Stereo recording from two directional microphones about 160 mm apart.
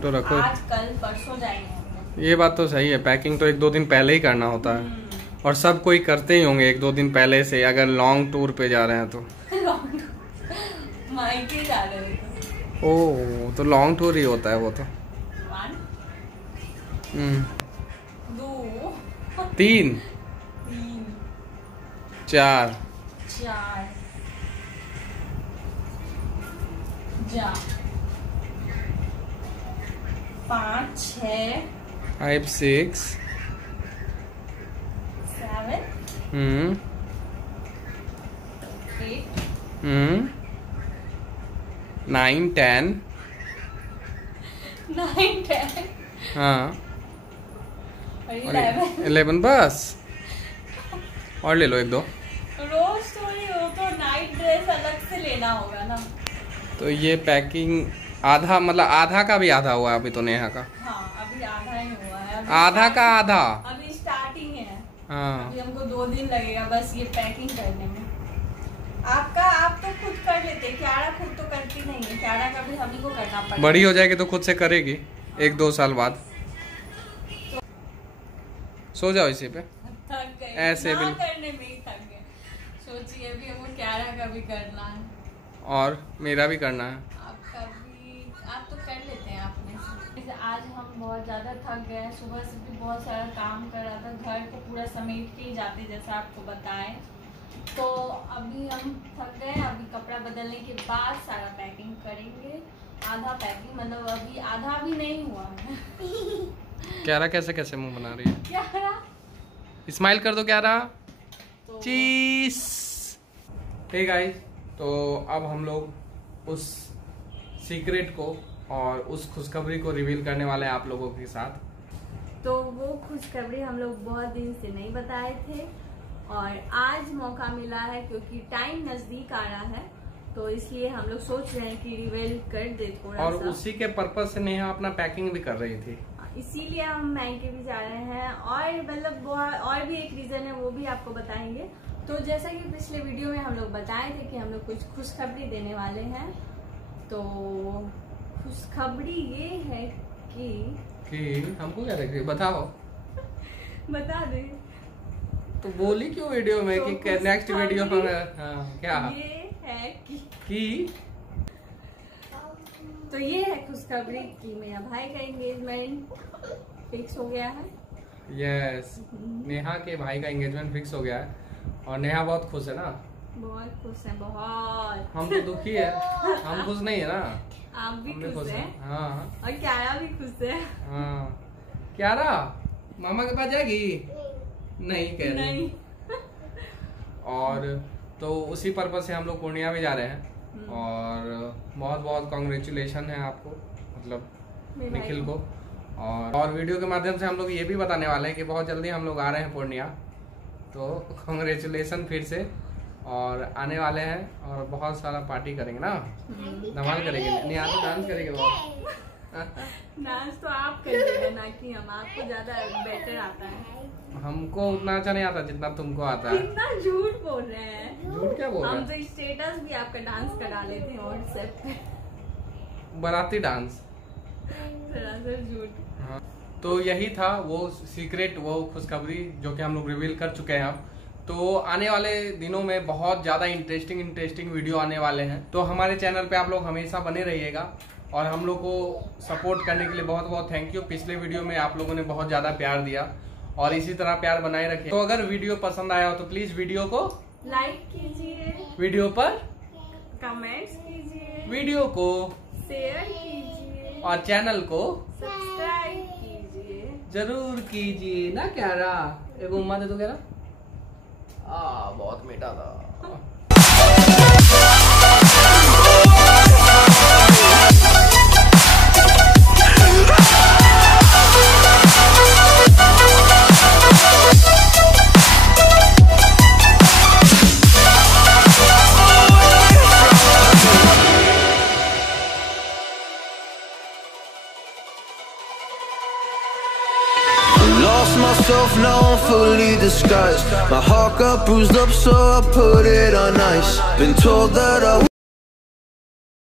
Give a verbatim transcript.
तो रखो, आज कल परसों जाएंगे। ये बात तो सही है, पैकिंग तो एक दो दिन पहले ही करना होता है और सब कोई करते ही होंगे एक दो दिन पहले से, अगर लॉन्ग टूर पे जा रहे हैं तो। मायके जा रहे हैं ओह, तो लॉन्ग टूर ही होता है वो तो। हम्म दो तीन तीन चार चार जा पाँच छः फाइव सिक्स सेवन हम्म एट हम्म नाइन टेन नाइन टेन हाँ इलेवन बस और ले लो एक दो। रोज थोड़ी हो तो नाइट ड्रेस अलग से लेना होगा ना। तो ये पैकिंग आधा, मतलब आधा का भी आधा हुआ है अभी तो नेहा का। हाँ अभी आधा ही हुआ है, आधा का आधा अभी स्टार्टिंग है। हाँ अभी हमको दो दिन लगेगा बस ये पैकिंग करने में। आपका आप तो खुद कर लेते, क्यारा खुद तो करती नहीं है, क्यारा का भी हम ही को करना पड़ेगा। बड़ी हो जाएगी तो खुद से करेगी एक दो साल बाद। तो सो जाओ इसी पे, थक गए ऐसे भी करने में ही थक गए। सोचिए अभी हमको क्यारा का भी करना है और मेरा भी करना है। आपका भी, आप तो कर लेते हैं आपने से। आज हम बहुत ज़्यादा थक गए हैं, सुबह से भी बहुत सारा काम कर रहा था, घर को पूरा समेट के ही जाते जैसा आपको बताएं। तो अभी हम थक गए, अभी कपड़ा बदलने के बाद सारा पैकिंग करेंगे। आधा पैकिंग मतलब अभी आधा भी नहीं हुआ है। क्यारा कैसे कैसे मुंह बना रही है? क्यारा स्माइल कर दो क्यारा। तो... चीज ठीक गाइस, तो अब हम लोग उस सीक्रेट को और उस खुशखबरी को रिवील करने वाले हैं आप लोगों के साथ। तो वो खुशखबरी हम लोग बहुत दिन से नहीं बताए थे और आज मौका मिला है क्योंकि टाइम नजदीक आ रहा है, तो इसलिए हम लोग सोच रहे हैं कि रिवील कर दे थोड़ा और सा। उसी के पर्पज से नेहा अपना पैकिंग भी कर रही थी, इसीलिए हम मायके भी जा रहे हैं। और मतलब और भी एक रीजन है, वो भी आपको बताएंगे। तो जैसा कि पिछले वीडियो में हम लोग बताए थे कि हम लोग कुछ खुशखबरी देने वाले हैं। तो खुशखबरी ये है कि कि हमको क्या लग रही है बताओ। बता दे तो बोली क्यों वीडियो में तो कि नेक्स्ट वीडियो में हाँ, क्या ये है कि, कि तो ये है खुशखबरी कि मेरा भाई का एंगेजमेंट फिक्स हो गया है। यस yes, नेहा के भाई का एंगेजमेंट फिक्स हो गया है और नेहा बहुत खुश है ना। बहुत खुश है, बहुत। हम तो दुखी है, हम खुश नहीं है ना। आप भी खुश, खुश है हाँ। और क्यारा भी खुश है हाँ। क्यारा मामा के पास जाएगी नहीं कह रही नहीं। और तो उसी पर्पज से हम लोग पूर्णिया भी जा रहे हैं और बहुत बहुत कांग्रेचुलेशन है आपको, मतलब निखिल को। और और वीडियो के माध्यम से हम लोग ये भी बताने वाले हैं कि बहुत जल्दी हम लोग आ रहे हैं पूर्णिया, तो कांग्रेचुलेशन फिर से। और आने वाले हैं और बहुत सारा पार्टी करेंगे ना, धमाल करेंगे। नहीं आप तो डांस करेंगे बहुत। डांस तो आप करिएगा ना कि हम, आपको ज्यादा बेटर आता है। हमको उतना अच्छा नहीं आता जितना तुमको आता है। कितना झूठ बोल रहे हैं। झूठ क्या बोल रहे हैं? हम तो स्टेटस भी आपका डांस करा लेते हैं व्हाट्सएप पे, बाराती डांस। सरासर झूठ हाँ। तो यही था वो सीक्रेट, वो खुशखबरी जो कि हम लोग रिवील कर चुके हैं अब। तो आने वाले दिनों में बहुत ज्यादा इंटरेस्टिंग इंटरेस्टिंग वीडियो आने वाले हैं, तो हमारे चैनल पे आप लोग हमेशा बने रहिएगा और हम लोग को सपोर्ट करने के लिए बहुत बहुत थैंक यू। पिछले वीडियो में आप लोगों ने बहुत ज्यादा प्यार दिया और इसी तरह प्यार बनाए रखें। तो अगर वीडियो पसंद आया हो तो प्लीज वीडियो को लाइक कीजिए, वीडियो पर कमेंट्स कीजिए, वीडियो को शेयर कीजिए और चैनल को सब्सक्राइब कीजिए जरूर कीजिए ना। क्यारा एक उम्मा दे दो क्यारा, आ बहुत मीठा था। Lost myself, now I'm fully disguised. My heart got bruised up, so I put it on ice. Been told that I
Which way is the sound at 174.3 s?
15° right (ahead or behind).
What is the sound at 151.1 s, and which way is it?
Speech, 5° left (ahead or behind).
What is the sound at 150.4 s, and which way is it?
A woman's voice, 20° right (ahead or behind).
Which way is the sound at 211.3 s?
15° right (ahead or behind).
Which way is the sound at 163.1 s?
20° right (ahead or behind).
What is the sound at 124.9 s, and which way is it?
A woman's voice, 15° right (ahead or behind).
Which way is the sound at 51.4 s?
Centre (ahead or behind).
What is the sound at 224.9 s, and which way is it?
A woman's voice, 15° right (ahead or behind).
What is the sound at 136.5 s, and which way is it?
A woman's voice, 15° right (ahead or behind).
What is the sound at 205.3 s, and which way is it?
Speech, centre (ahead or behind).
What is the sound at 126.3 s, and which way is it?
A woman's voice, 10° right (ahead or behind).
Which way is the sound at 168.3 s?
5° left (ahead or behind).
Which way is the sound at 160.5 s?
Centre (ahead or behind).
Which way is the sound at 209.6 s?
15° right (ahead or behind).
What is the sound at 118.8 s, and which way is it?
Speech, 5° left (ahead or behind).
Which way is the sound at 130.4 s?
10° right (ahead or behind).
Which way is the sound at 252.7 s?
15° right (ahead or behind).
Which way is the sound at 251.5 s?
10° left (ahead or behind).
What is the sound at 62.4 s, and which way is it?
A man's voice, centre (ahead or behind).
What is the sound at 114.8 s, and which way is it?
Mantra, 5° left (ahead or behind).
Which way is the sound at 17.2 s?
10° right (ahead or behind).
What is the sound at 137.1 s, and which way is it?
A woman's voice, 15° right (ahead or behind).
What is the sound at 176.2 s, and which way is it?
A woman's voice, 15° right (ahead or behind).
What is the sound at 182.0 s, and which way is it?
A man's voice, 5° left (ahead or behind).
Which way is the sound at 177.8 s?
15° right (ahead or behind).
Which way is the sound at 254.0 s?
10° left (ahead or behind).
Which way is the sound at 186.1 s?
15° right (ahead or behind).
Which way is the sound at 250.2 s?
10° right (ahead or behind).